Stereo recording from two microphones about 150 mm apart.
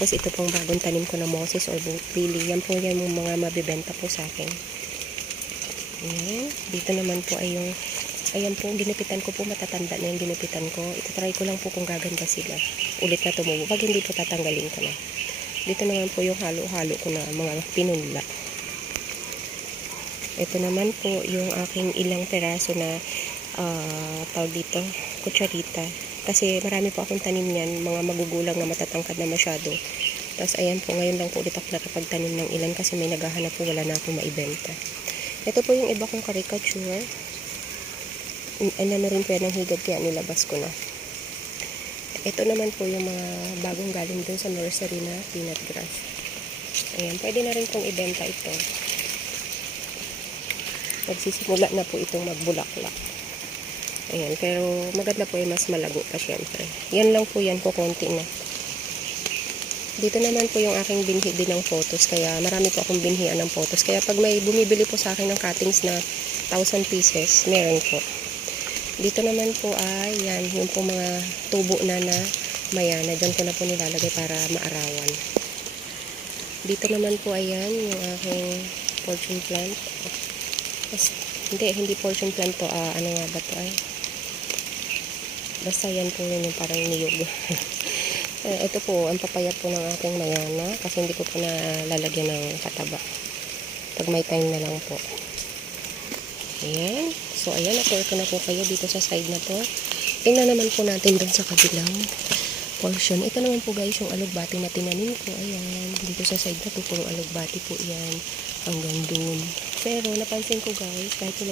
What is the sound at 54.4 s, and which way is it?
Speech, centre (ahead or behind).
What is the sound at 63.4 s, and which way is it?
Speech, 5° left (ahead or behind).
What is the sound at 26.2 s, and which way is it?
Speech, 10° left (ahead or behind).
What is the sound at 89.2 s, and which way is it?
Speech, centre (ahead or behind).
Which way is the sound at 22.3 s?
5° left (ahead or behind).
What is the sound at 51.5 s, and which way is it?
Speech, 30° left (ahead or behind).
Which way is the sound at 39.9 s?
15° left (ahead or behind).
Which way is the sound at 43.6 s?
30° left (ahead or behind).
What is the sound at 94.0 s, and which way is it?
Speech, centre (ahead or behind).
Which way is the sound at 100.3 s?
5° right (ahead or behind).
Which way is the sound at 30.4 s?
25° left (ahead or behind).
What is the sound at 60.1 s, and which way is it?
Speech, 10° left (ahead or behind).